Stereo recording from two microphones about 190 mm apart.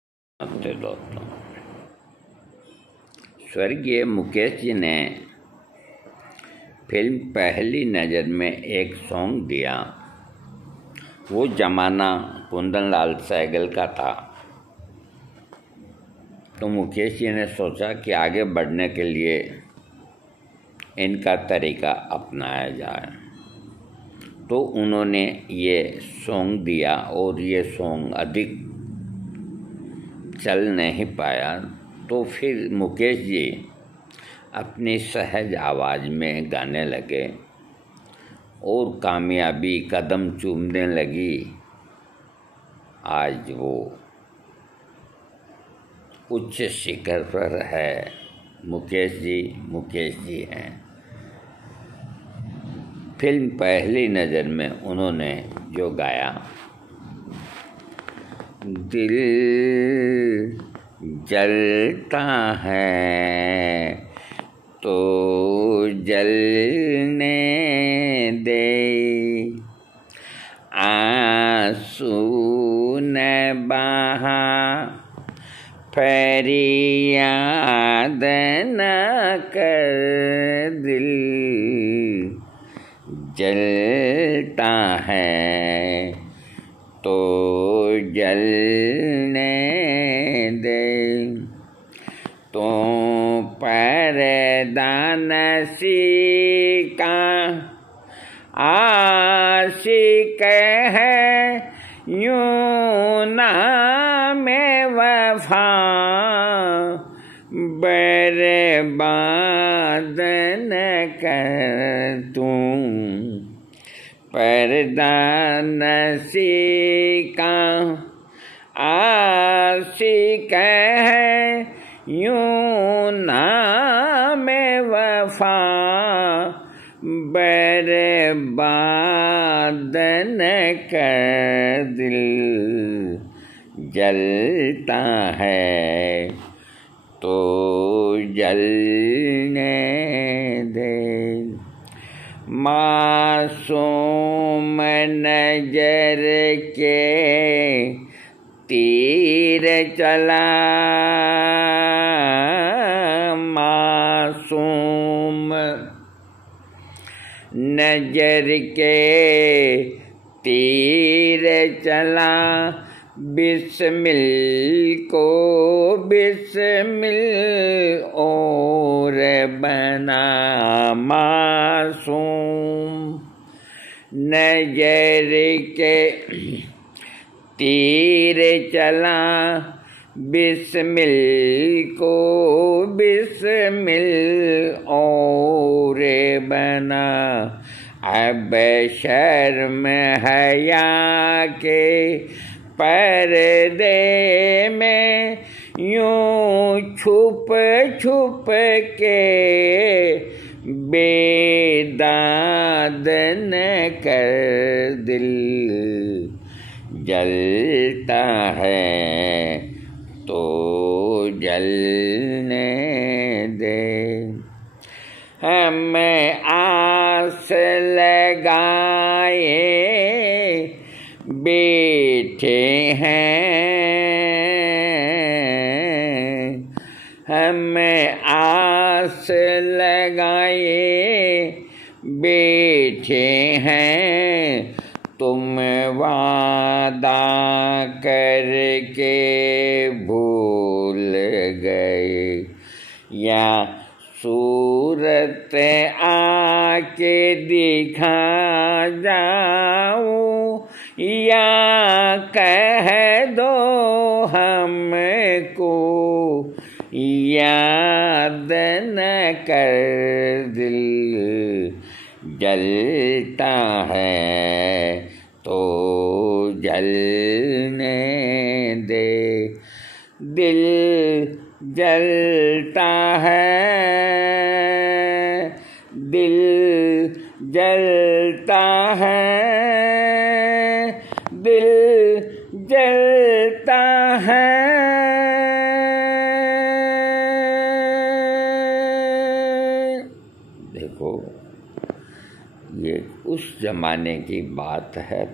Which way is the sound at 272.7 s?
10° left (ahead or behind).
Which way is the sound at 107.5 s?
10° left (ahead or behind).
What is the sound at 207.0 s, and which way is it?
Speech, 5° left (ahead or behind).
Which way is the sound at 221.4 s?
10° left (ahead or behind).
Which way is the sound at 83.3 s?
Centre (ahead or behind).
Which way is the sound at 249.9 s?
15° left (ahead or behind).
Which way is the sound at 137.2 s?
Centre (ahead or behind).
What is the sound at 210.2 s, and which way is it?
Mantra, 5° left (ahead or behind).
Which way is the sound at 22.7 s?
5° left (ahead or behind).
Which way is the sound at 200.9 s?
10° left (ahead or behind).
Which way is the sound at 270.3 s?
10° left (ahead or behind).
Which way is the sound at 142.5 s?
5° left (ahead or behind).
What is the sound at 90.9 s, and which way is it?
Speech, 15° left (ahead or behind).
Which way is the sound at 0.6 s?
5° left (ahead or behind).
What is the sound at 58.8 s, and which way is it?
A man's voice, centre (ahead or behind).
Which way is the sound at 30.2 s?
Centre (ahead or behind).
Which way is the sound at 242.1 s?
20° left (ahead or behind).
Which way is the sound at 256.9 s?
5° left (ahead or behind).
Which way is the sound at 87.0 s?
5° left (ahead or behind).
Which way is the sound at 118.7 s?
5° left (ahead or behind).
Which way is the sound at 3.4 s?
5° left (ahead or behind).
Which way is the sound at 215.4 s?
10° left (ahead or behind).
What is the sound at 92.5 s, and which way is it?
Mantra, 5° left (ahead or behind).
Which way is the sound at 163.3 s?
15° left (ahead or behind).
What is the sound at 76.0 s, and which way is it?
Mantra, 5° left (ahead or behind).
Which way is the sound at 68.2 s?
10° left (ahead or behind).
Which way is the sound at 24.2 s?
5° left (ahead or behind).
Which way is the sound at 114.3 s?
5° left (ahead or behind).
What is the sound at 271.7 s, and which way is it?
Mantra, 10° left (ahead or behind).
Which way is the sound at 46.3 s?
Centre (ahead or behind).